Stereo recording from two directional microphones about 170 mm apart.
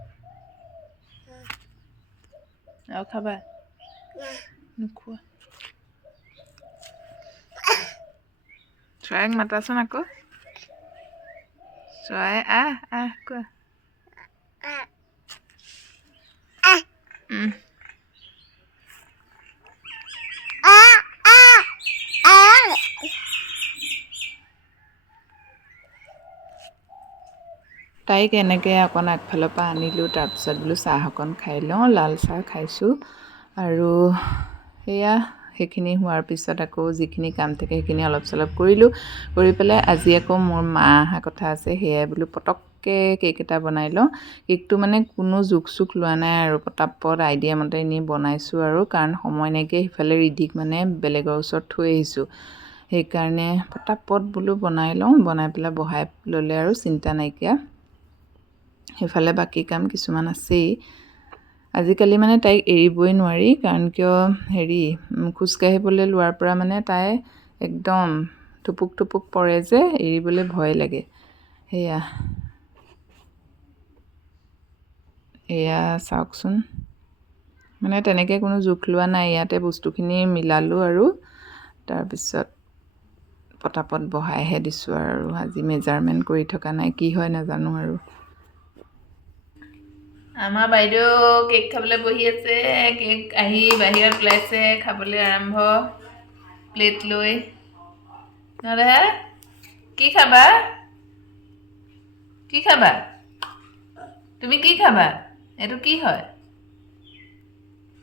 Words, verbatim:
al haber. Nuko. Sayang mata sun aku. Soalnya ah ah aku. Hmm. তাই কেনেকৈ অকণ আগফালৰ পৰা আনিলোঁ তাৰপিছত বোলো চাহ অকণ খাই লওঁ লাল চাহ খাইছোঁ আৰু সেয়া সেইখিনি হোৱাৰ পিছত আকৌ যিখিনি কাম থাকে সেইখিনি অলপ চলপ কৰিলোঁ কৰি পেলাই আজি আকৌ মোৰ মা অহা কথা আছে সেয়াই বোলো পটককৈ কেক এটা বনাই লওঁ কেকটো মানে কোনো জোখ চোখ লোৱা নাই আৰু পটাপট আইডিয়া মতে এনেই বনাইছোঁ আৰু কাৰণ সময় নাইকিয়া সিফালে ৰিধিক মানে বেলেগৰ ওচৰত থৈ আহিছোঁ সেইকাৰণে পটাপট বোলো বনাই লওঁ বনাই পেলাই বহাই ল'লে আৰু চিন্তা নাইকিয়া সেইফালে বাকী কাম কিছুমান আছেই আজিকালি মানে তাইক এৰিবই নোৱাৰি কাৰণ কিয় হেৰি খোজকাঢ়িবলৈ লোৱাৰ পৰা মানে তাই একদম টুপুক টুপুক পৰে যে এৰিবলৈ ভয় লাগে সেয়া এয়া চাওকচোন মানে তেনেকৈ কোনো জোখ লোৱা নাই ইয়াতে বস্তুখিনি মিলালোঁ আৰু তাৰপিছত পটাপট বহাইহে দিছোঁ আৰু আজি মেজাৰমেণ্ট কৰি থকা নাই কি হয় নাজানো আৰু আমাৰ বাইদেউ কেক খাবলৈ বহি আছে কেক আহি বাহিৰত ওলাইছে খাবলৈ আৰম্ভ প্লেট লৈ নহ'লে হে কি খাবা কি খাবা তুমি কি খাবা এইটো কি হয়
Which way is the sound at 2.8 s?
5° right (ahead or behind).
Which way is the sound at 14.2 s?
15° left (ahead or behind).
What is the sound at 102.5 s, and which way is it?
A woman's voice, 25° left (ahead or behind).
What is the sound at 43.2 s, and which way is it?
A woman's voice, 30° right (ahead or behind).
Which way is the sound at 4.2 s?
15° left (ahead or behind).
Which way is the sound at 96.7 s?
35° left (ahead or behind).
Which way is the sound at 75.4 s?
40° right (ahead or behind).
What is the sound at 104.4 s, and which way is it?
A woman's voice, 25° left (ahead or behind).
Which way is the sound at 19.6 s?
20° left (ahead or behind).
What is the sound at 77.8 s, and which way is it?
Speech, 35° right (ahead or behind).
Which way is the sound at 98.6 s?
20° left (ahead or behind).